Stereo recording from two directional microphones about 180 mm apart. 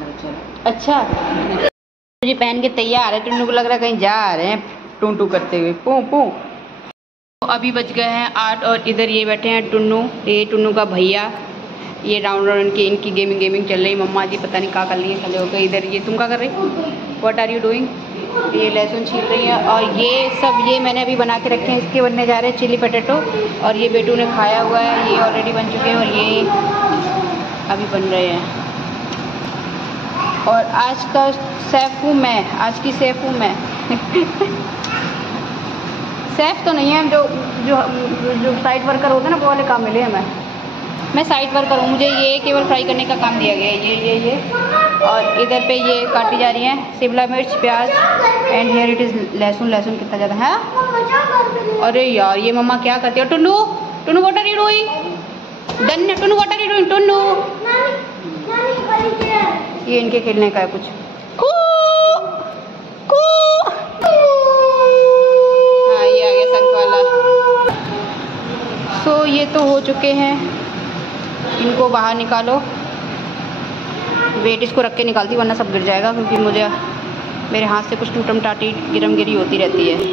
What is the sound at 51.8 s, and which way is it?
A woman's voice, 5° right (ahead or behind).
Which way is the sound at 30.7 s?
5° left (ahead or behind).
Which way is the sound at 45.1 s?
10° left (ahead or behind).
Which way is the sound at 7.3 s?
Centre (ahead or behind).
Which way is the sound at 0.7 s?
5° left (ahead or behind).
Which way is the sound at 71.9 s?
5° left (ahead or behind).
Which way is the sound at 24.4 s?
5° left (ahead or behind).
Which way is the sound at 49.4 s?
Centre (ahead or behind).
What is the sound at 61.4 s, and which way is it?
Dog, 30° left (ahead or behind).